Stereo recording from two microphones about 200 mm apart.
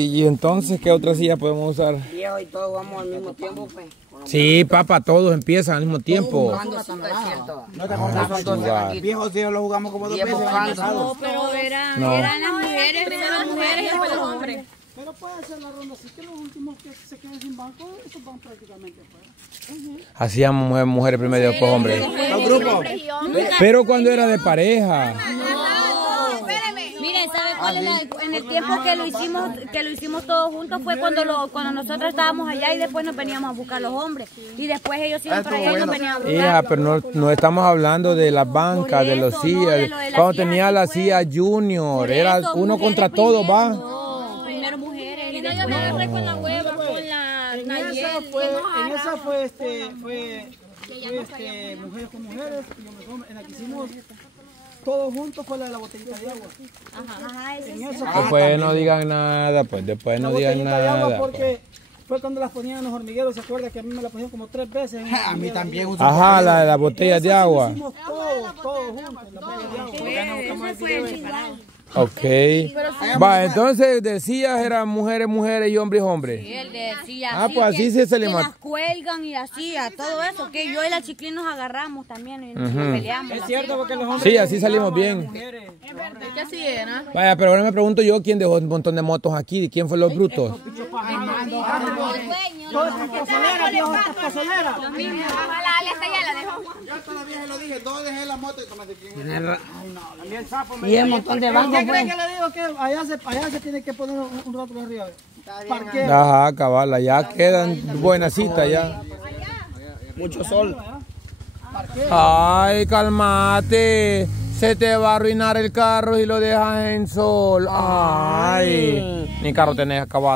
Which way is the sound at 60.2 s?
35° right (ahead or behind).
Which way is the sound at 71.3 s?
25° right (ahead or behind).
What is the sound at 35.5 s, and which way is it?
Speech, 10° right (ahead or behind).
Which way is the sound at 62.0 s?
15° right (ahead or behind).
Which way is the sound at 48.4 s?
20° right (ahead or behind).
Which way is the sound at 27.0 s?
25° left (ahead or behind).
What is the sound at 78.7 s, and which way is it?
Speech, 5° left (ahead or behind).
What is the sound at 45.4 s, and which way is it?
Music, 60° right (ahead or behind).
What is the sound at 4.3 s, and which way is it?
A man's voice, 40° right (ahead or behind).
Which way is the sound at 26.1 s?
10° left (ahead or behind).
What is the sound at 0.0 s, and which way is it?
Speech, 20° right (ahead or behind).